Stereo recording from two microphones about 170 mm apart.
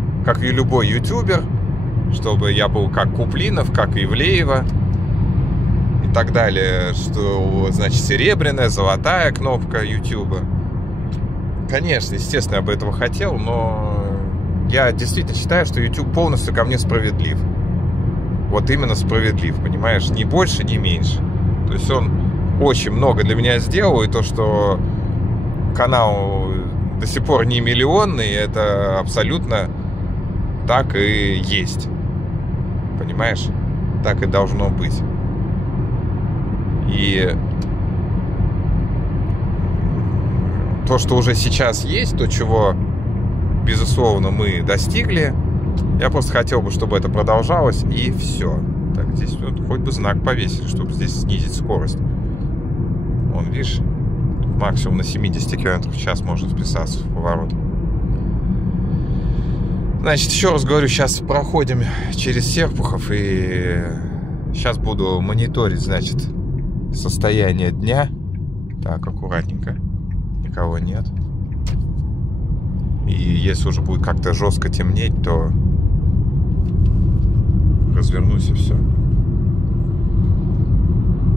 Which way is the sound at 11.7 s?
20° right (ahead or behind).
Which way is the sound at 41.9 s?
20° right (ahead or behind).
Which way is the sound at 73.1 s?
10° left (ahead or behind).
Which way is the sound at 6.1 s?
10° right (ahead or behind).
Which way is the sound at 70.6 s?
25° left (ahead or behind).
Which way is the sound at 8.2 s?
5° left (ahead or behind).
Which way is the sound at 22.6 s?
10° left (ahead or behind).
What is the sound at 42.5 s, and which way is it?
Speech, 5° left (ahead or behind).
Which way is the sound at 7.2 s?
20° right (ahead or behind).